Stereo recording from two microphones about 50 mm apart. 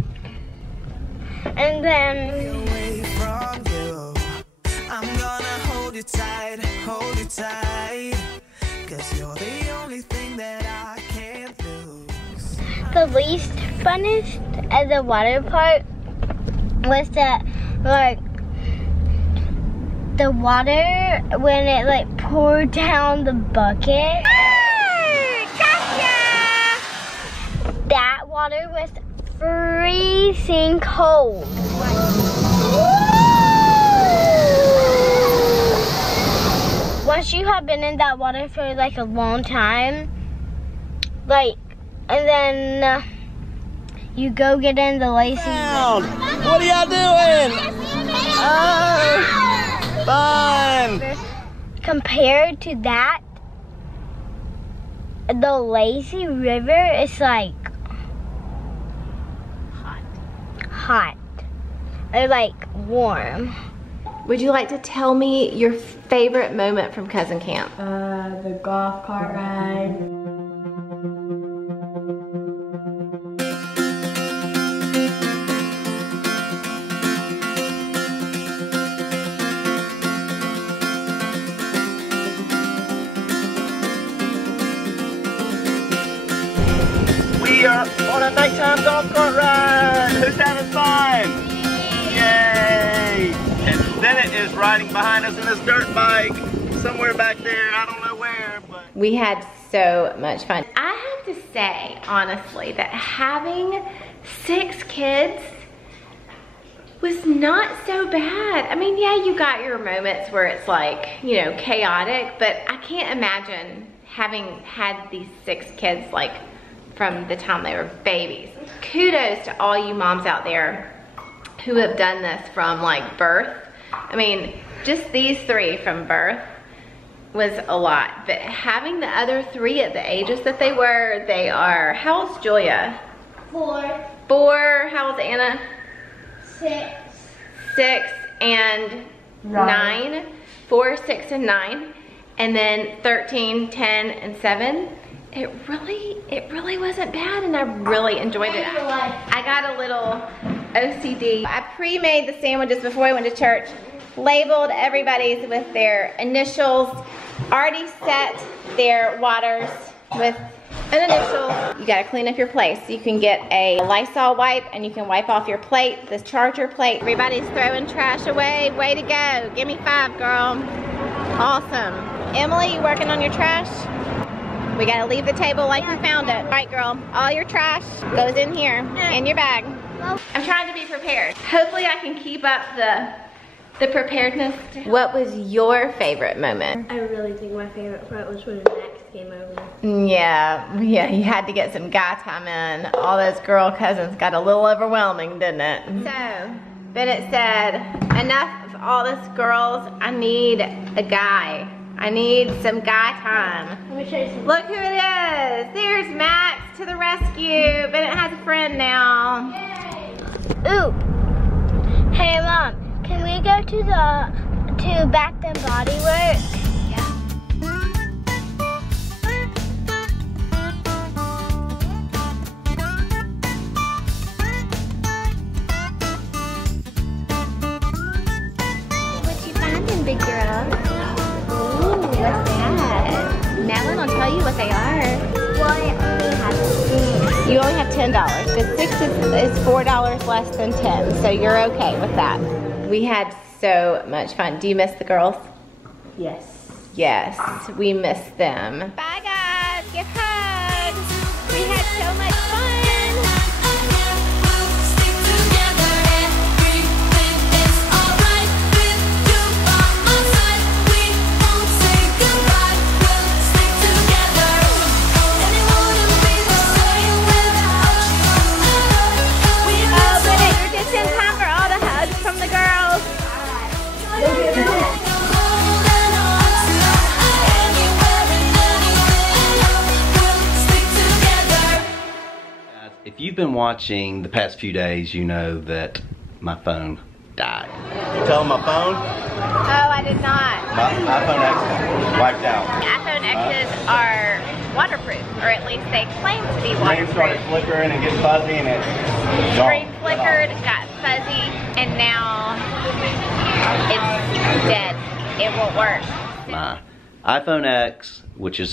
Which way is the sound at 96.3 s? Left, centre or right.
Centre.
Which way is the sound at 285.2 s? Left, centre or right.
Centre.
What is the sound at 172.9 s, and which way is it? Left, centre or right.
Vehicle, left.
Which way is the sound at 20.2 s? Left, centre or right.
Centre.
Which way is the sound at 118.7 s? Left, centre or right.
Left.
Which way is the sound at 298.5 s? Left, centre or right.
Centre.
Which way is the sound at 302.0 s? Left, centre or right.
Centre.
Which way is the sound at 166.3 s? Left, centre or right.
Centre.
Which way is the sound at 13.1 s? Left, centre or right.
Centre.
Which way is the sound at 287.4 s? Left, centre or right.
Left.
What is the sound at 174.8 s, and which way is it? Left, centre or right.
A woman's voice, left.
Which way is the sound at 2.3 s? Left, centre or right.
Centre.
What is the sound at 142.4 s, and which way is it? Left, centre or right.
Music, centre.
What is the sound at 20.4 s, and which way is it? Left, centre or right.
Speech, centre.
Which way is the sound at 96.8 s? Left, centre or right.
Centre.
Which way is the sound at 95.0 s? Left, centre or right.
Left.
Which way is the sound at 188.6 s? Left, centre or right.
Centre.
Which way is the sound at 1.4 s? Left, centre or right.
Centre.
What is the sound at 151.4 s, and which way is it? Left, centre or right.
A woman's voice, centre.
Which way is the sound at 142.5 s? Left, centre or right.
Centre.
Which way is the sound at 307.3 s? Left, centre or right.
Centre.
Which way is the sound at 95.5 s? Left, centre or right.
Centre.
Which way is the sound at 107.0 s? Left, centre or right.
Left.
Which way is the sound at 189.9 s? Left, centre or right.
Centre.